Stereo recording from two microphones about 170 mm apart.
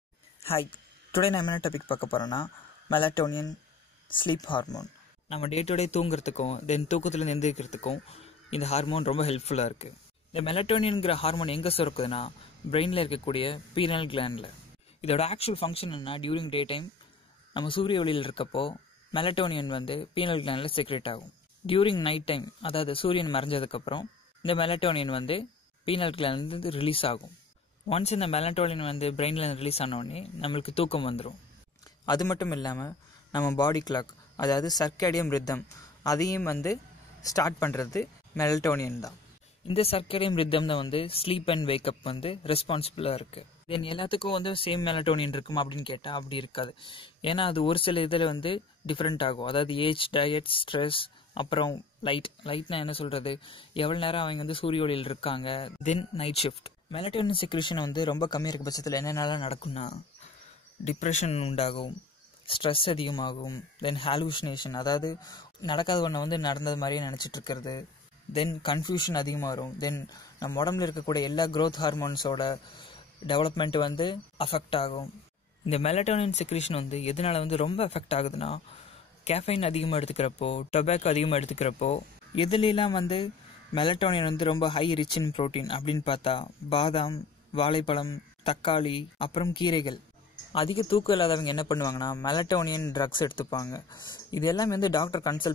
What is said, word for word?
Hi, today நான் என்ன topic பார்க்க போறேன்னா மெலட்டோனின் ஸ்லீப் ஹார்மோன். நம்ம டே டு டே தூங்குறதுக்கும் தென் தூக்கத்துல எந்திரிக்கிறதுக்கும் இந்த ஹார்மோன் ரொம்ப ஹெல்ப்ஃபுல்லா இருக்கு. இந்த மெலட்டோனின்ங்கிற ஹார்மோன் எங்க சுரக்குதுன்னா பிரெயின்ல இருக்கக்கூடிய பீனல் கிளாண்ட்ல. இதோட ஆக்சுவல் ஃபங்க்ஷன் என்ன, டியூரிங் டே டைம் நம்ம சூரிய ஒளியில் இருக்கப்போ மெலட்டோனின் வந்து பீனல் கிளாண்ட்ல செக்ரேட் ஆகும். டியூரிங் நைட் டைம் அதாவது சூரியன் மறைஞ்சதுக்கு அப்புறம் இந்த மெலட்டோனின் வந்து பீனல் கிளாண்ட்ல இருந்து ரிலீஸ் ஆகும். ஒன்ஸ் இந்த மெலட்டோனின் வந்து பிரெயின்ல ரிலீஸ் ஆனோடனே நம்மளுக்கு தூக்கம் வந்துடும். அது மட்டும் இல்லாமல் நம்ம பாடி கிளாக் அதாவது சர்க்கேடியம் ரித்தம் அதையும் வந்து ஸ்டார்ட் பண்ணுறது மெலட்டோனின் தான். இந்த சர்க்கேடியம் ரித்தம் தான் வந்து ஸ்லீப் அண்ட் வேக்கப் வந்து ரெஸ்பான்சிபிளாக இருக்குது. தென் எல்லாத்துக்கும் வந்து சேம் மெலட்டோனின் இருக்குமா அப்படின்னு கேட்டால் அப்படி இருக்காது. ஏன்னா அது ஒரு சில இதில் வந்து டிஃப்ரெண்ட் ஆகும். அதாவது ஏஜ், டயட், ஸ்ட்ரெஸ், அப்புறம் லைட் லைட்னா என்ன சொல்கிறது, எவ்வளோ நேரம் அவங்க வந்து சூரிய ஒளியில் இருக்காங்க, தென் நைட் ஷிஃப்ட். மெலட்டோனின் செக்ரேஷன் வந்து ரொம்ப கம்மியாக இருக்க பட்சத்தில் என்னென்னலாம் நடக்கும்னா டிப்ரெஷன் உண்டாகும், ஸ்ட்ரெஸ் அதிகமாகும், தென் ஹாலுசினேஷன் அதாவது நடக்காத ஒன்றை வந்து நடந்தது மாதிரியே நினச்சிட்டு இருக்கிறது, தென் கன்ஃபியூஷன் அதிகமாக வரும், தென் நம்ம உடம்புல இருக்கக்கூடிய எல்லா க்ரோத் ஹார்மோன்ஸோட டெவலப்மெண்ட் வந்து அஃபெக்ட் ஆகும். இந்த மெலட்டோனின் செக்ரேஷன் வந்து எதனால வந்து ரொம்ப அஃபெக்ட் ஆகுதுன்னா கேஃபைன் அதிகமாக எடுத்துக்கிறப்போ, டொபாக்கோ அதிகமாக எடுத்துக்கிறப்போ, எதுலாம் வந்து மெலட்டோனின் வந்து ரொம்ப ஹை ரிச் இன் ப்ரோட்டீன் அப்படின்னு பார்த்தா பாதாம், வாழைப்பழம், தக்காளி, அப்புறம் கீரைகள். அதிக தூக்கம் இல்லாதவங்க என்ன பண்ணுவாங்கன்னா மெலட்டோனின் ட்ரக்ஸ் எடுத்துப்பாங்க. இது எல்லாமே வந்து டாக்டர் கன்சல்ட்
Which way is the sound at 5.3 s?
40° left (ahead or behind).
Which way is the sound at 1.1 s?
30° left (ahead or behind).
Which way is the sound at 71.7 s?
30° left (ahead or behind).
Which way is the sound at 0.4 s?
35° left (ahead or behind).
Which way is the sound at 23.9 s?
30° left (ahead or behind).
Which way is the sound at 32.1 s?
20° left (ahead or behind).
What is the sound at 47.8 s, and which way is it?
Speech, 30° left (ahead or behind).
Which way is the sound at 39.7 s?
35° left (ahead or behind).